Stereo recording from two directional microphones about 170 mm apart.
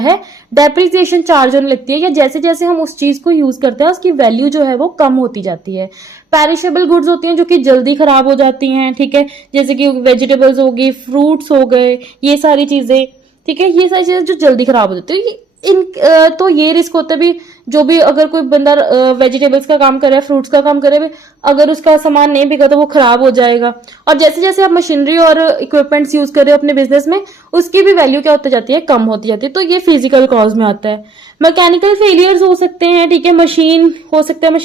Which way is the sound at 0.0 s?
20° right (ahead or behind).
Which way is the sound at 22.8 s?
25° right (ahead or behind).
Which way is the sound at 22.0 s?
45° right (ahead or behind).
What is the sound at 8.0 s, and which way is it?
A woman's voice, 35° right (ahead or behind).